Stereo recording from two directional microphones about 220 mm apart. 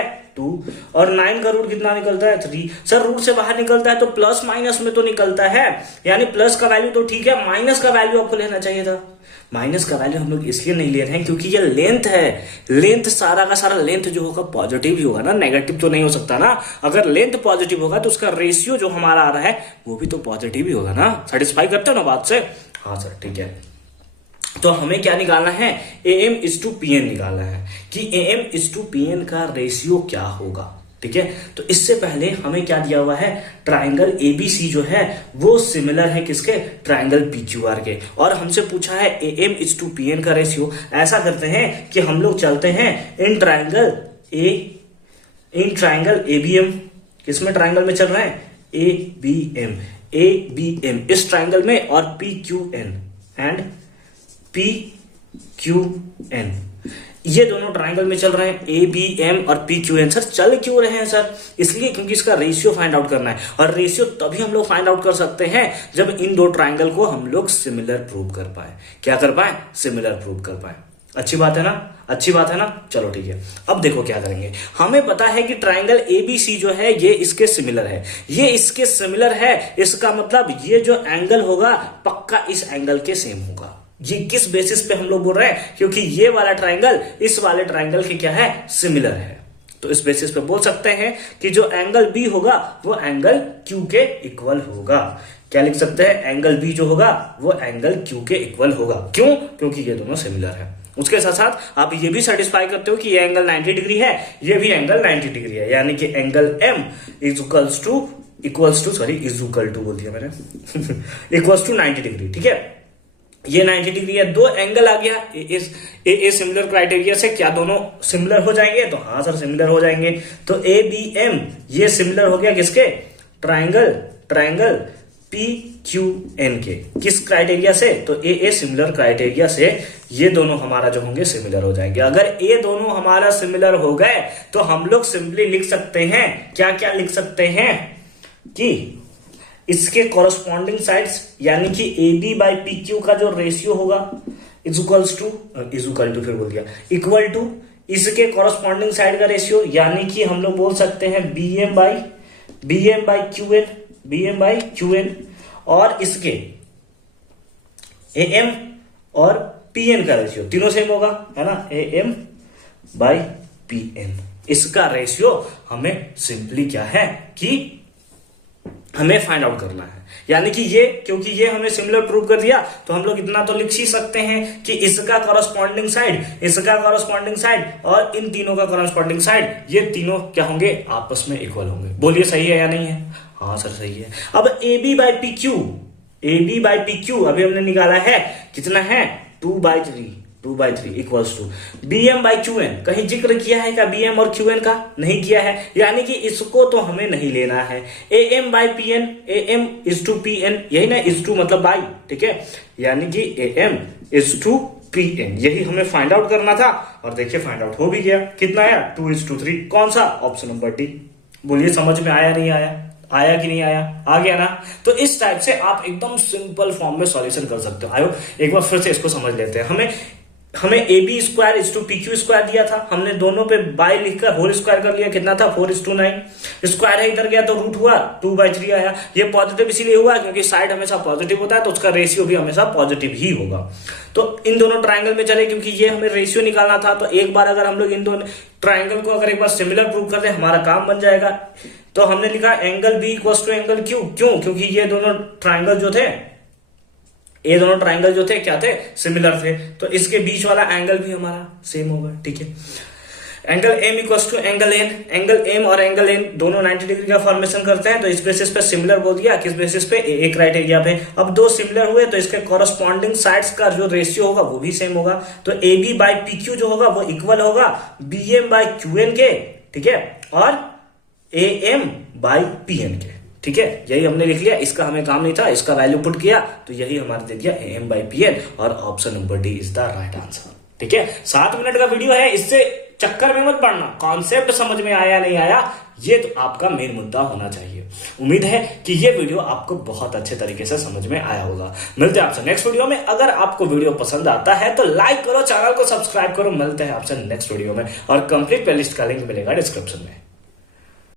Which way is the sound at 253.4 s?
50° left (ahead or behind).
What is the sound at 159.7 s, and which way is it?
A man's voice, 50° left (ahead or behind).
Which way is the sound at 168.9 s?
50° left (ahead or behind).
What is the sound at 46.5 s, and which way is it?
A man's voice, 50° left (ahead or behind).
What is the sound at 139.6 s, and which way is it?
A man's voice, 50° left (ahead or behind).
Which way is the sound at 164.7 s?
50° left (ahead or behind).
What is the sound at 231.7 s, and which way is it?
A man's voice, 45° left (ahead or behind).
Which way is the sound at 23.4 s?
50° left (ahead or behind).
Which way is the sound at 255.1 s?
50° left (ahead or behind).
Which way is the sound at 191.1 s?
50° left (ahead or behind).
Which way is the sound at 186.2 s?
50° left (ahead or behind).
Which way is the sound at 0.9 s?
50° left (ahead or behind).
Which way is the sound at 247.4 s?
50° left (ahead or behind).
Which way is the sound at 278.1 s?
50° left (ahead or behind).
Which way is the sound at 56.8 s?
50° left (ahead or behind).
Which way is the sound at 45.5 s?
50° left (ahead or behind).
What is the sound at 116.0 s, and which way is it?
A man's voice, 40° left (ahead or behind).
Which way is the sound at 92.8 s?
50° left (ahead or behind).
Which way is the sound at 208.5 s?
50° left (ahead or behind).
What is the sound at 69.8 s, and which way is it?
Speech, 50° left (ahead or behind).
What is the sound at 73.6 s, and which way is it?
Speech, 50° left (ahead or behind).